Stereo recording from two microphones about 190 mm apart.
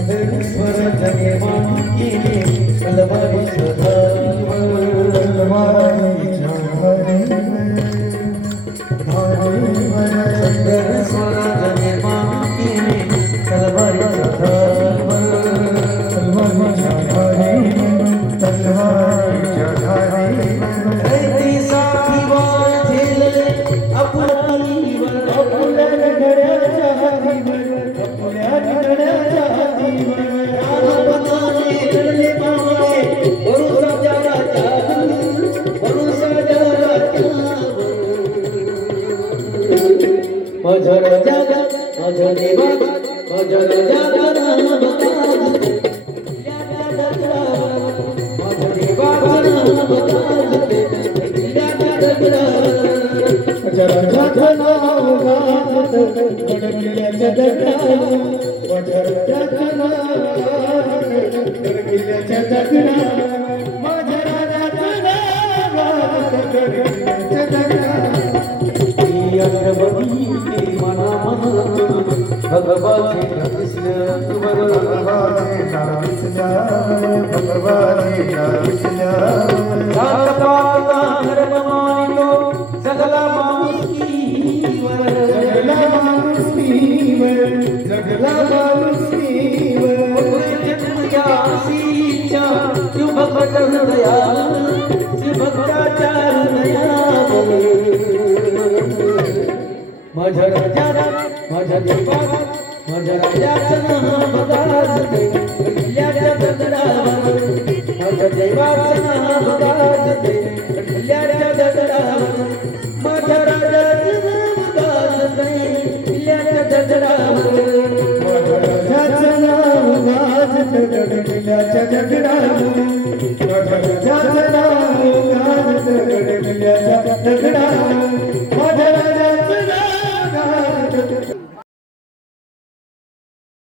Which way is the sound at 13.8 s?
15° right (ahead or behind).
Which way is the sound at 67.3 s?
40° left (ahead or behind).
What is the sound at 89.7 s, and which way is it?
Music, 50° right (ahead or behind).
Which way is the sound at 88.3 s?
55° right (ahead or behind).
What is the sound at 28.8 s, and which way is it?
Carnatic music, 40° left (ahead or behind).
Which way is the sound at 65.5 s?
40° left (ahead or behind).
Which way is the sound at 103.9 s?
40° left (ahead or behind).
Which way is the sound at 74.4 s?
20° left (ahead or behind).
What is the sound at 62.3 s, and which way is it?
Music, 35° left (ahead or behind).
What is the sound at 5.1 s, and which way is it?
Music, 30° left (ahead or behind).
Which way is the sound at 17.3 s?
35° right (ahead or behind).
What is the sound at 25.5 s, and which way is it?
Music, 35° left (ahead or behind).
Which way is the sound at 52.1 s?
30° left (ahead or behind).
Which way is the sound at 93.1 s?
10° left (ahead or behind).